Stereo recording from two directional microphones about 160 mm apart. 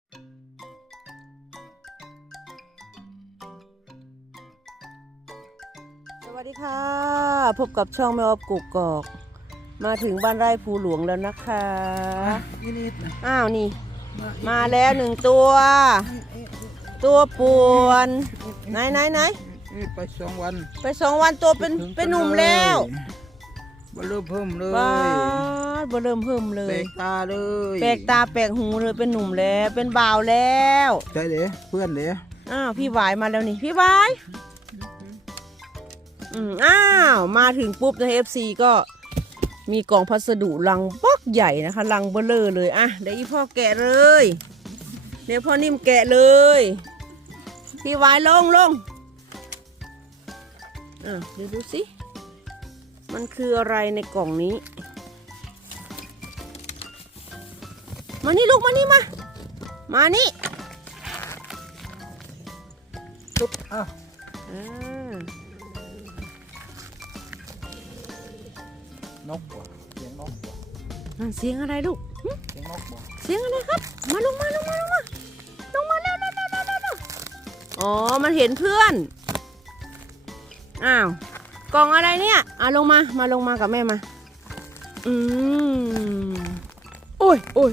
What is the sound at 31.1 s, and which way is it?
Speech, 20° left (ahead or behind).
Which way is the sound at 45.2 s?
90° right.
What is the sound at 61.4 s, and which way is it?
Music, centre (ahead or behind).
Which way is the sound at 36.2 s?
Centre (ahead or behind).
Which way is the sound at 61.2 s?
10° left (ahead or behind).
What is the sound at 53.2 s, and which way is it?
Speech, 15° right (ahead or behind).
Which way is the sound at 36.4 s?
15° right (ahead or behind).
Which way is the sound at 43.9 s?
70° right (ahead or behind).